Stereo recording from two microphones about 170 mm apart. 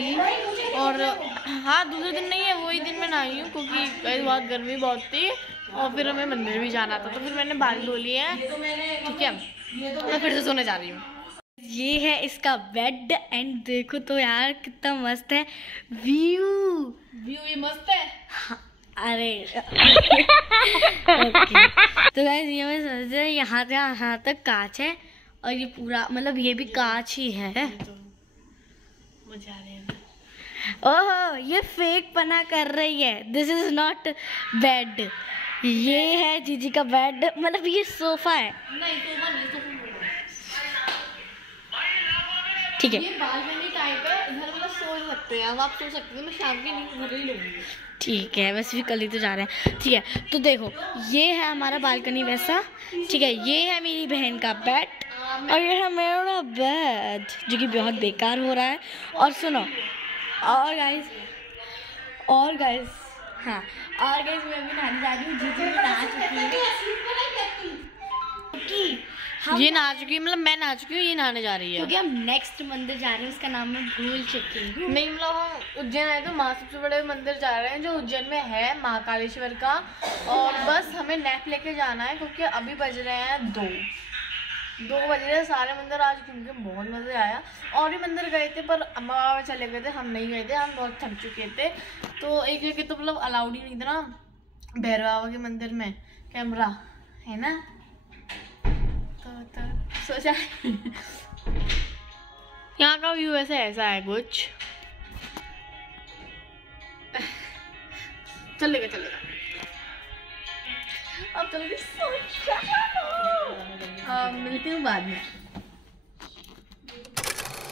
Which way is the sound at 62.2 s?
40° left (ahead or behind).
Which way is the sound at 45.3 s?
20° right (ahead or behind).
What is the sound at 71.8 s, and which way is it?
A woman's voice, 20° right (ahead or behind).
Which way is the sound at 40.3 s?
5° left (ahead or behind).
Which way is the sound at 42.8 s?
Centre (ahead or behind).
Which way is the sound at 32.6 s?
5° left (ahead or behind).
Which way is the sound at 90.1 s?
5° right (ahead or behind).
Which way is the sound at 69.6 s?
Centre (ahead or behind).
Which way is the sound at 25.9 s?
5° right (ahead or behind).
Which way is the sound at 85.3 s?
5° left (ahead or behind).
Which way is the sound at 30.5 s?
5° left (ahead or behind).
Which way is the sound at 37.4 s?
5° right (ahead or behind).